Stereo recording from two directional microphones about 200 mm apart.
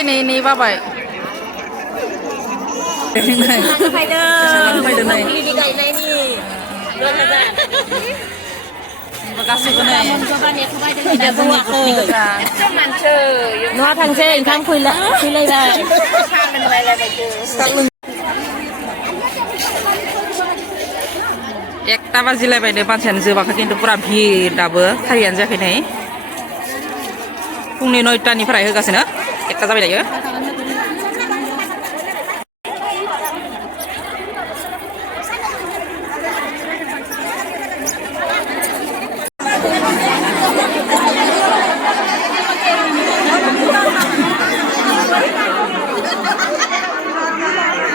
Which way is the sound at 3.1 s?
10° left (ahead or behind).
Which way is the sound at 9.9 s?
35° right (ahead or behind).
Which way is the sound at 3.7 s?
10° right (ahead or behind).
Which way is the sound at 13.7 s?
15° left (ahead or behind).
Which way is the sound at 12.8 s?
55° left (ahead or behind).